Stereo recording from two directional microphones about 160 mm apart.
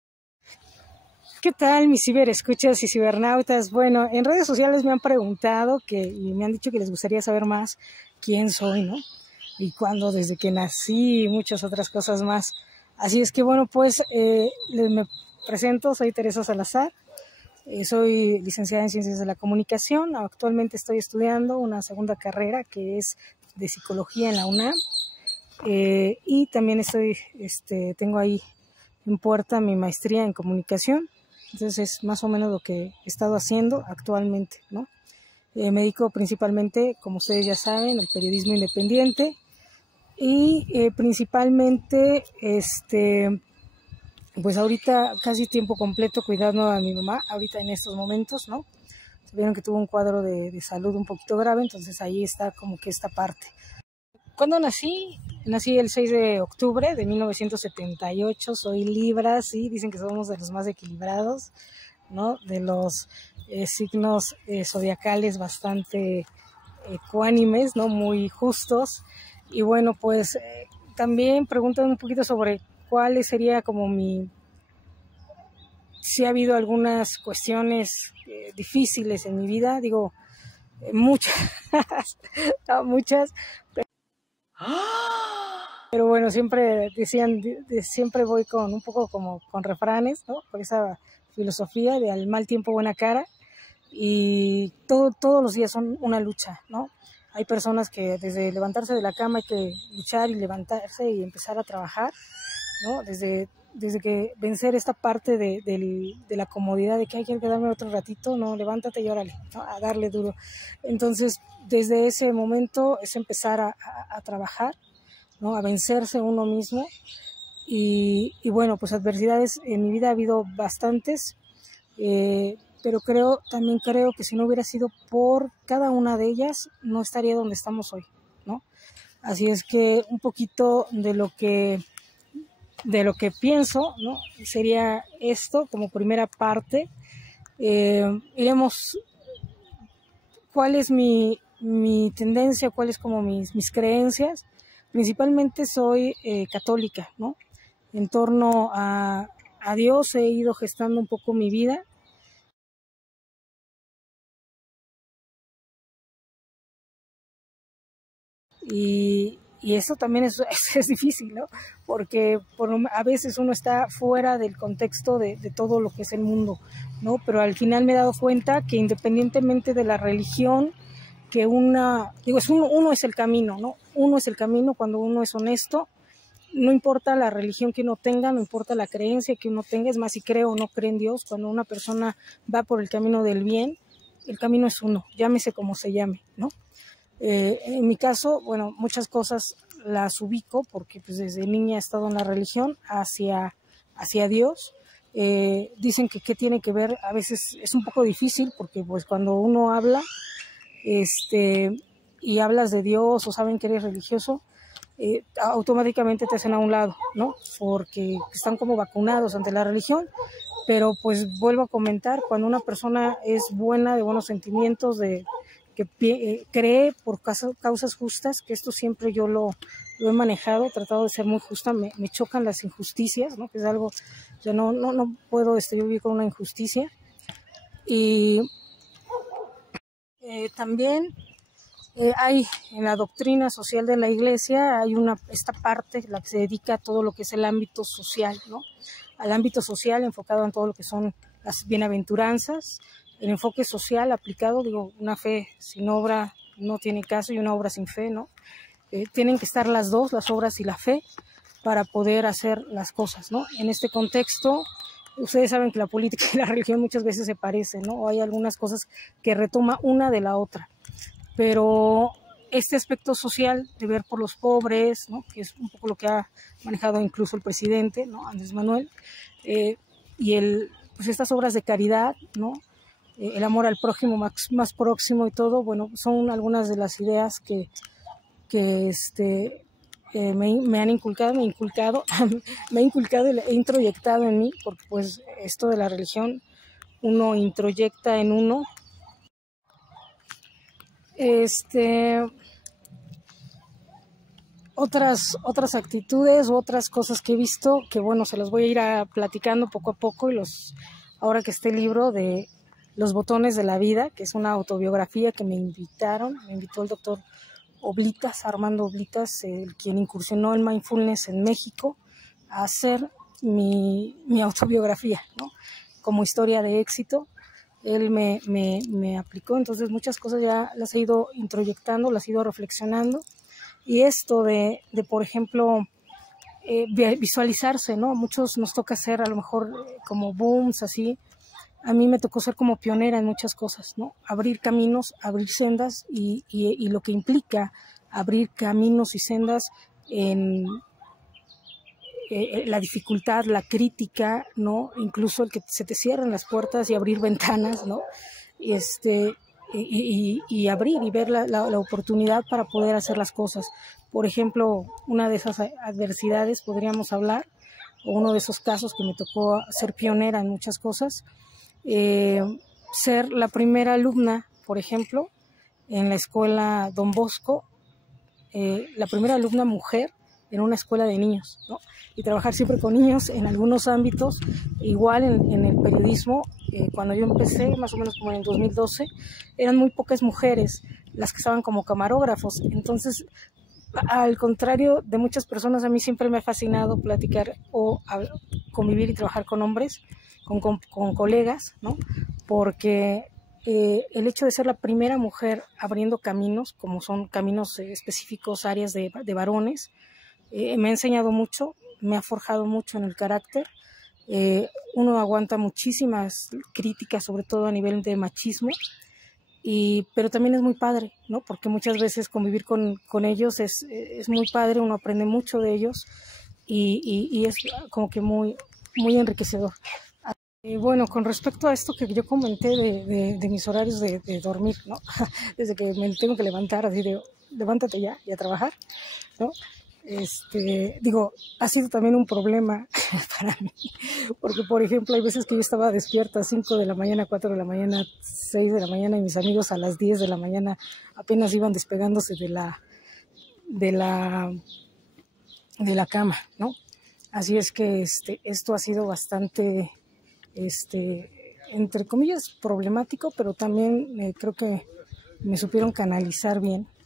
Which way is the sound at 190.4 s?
Centre (ahead or behind).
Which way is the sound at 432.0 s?
5° right (ahead or behind).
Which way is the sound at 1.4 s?
15° right (ahead or behind).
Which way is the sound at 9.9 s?
35° right (ahead or behind).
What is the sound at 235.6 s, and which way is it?
Speech, 5° right (ahead or behind).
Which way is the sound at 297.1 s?
20° right (ahead or behind).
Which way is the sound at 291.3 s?
15° right (ahead or behind).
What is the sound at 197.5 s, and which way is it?
Speech, 25° right (ahead or behind).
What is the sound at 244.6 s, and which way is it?
Speech, 10° left (ahead or behind).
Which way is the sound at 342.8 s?
15° right (ahead or behind).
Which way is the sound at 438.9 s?
15° right (ahead or behind).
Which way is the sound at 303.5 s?
15° right (ahead or behind).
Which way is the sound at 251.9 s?
15° right (ahead or behind).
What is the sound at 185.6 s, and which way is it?
Speech, 15° right (ahead or behind).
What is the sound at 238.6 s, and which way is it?
Speech, 15° right (ahead or behind).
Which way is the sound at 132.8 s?
10° right (ahead or behind).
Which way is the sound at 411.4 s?
20° right (ahead or behind).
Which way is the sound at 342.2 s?
15° right (ahead or behind).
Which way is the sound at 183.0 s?
20° right (ahead or behind).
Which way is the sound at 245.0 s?
Centre (ahead or behind).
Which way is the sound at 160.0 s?
10° right (ahead or behind).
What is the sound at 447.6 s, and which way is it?
A woman's voice, 30° right (ahead or behind).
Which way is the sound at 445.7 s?
20° right (ahead or behind).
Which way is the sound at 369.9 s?
5° right (ahead or behind).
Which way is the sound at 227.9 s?
25° right (ahead or behind).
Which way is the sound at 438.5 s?
25° right (ahead or behind).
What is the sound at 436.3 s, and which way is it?
Speech, 15° right (ahead or behind).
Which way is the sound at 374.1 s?
10° right (ahead or behind).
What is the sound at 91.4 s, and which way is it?
A woman's voice, 20° right (ahead or behind).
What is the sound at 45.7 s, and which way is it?
Speech, 20° right (ahead or behind).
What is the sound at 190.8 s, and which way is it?
Speech, 15° right (ahead or behind).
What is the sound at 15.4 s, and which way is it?
Speech, 10° right (ahead or behind).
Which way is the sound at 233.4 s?
20° right (ahead or behind).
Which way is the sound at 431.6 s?
30° right (ahead or behind).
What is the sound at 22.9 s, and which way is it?
Speech, 15° right (ahead or behind).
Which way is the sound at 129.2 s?
20° right (ahead or behind).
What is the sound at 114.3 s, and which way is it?
A woman's voice, 20° right (ahead or behind).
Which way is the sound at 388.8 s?
5° right (ahead or behind).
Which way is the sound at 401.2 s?
20° right (ahead or behind).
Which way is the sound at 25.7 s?
15° right (ahead or behind).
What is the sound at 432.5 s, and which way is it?
A woman's voice, 20° right (ahead or behind).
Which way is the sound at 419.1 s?
25° right (ahead or behind).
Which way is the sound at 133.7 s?
25° right (ahead or behind).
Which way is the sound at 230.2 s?
5° right (ahead or behind).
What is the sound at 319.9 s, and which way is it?
Speech, 20° right (ahead or behind).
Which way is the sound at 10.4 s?
15° right (ahead or behind).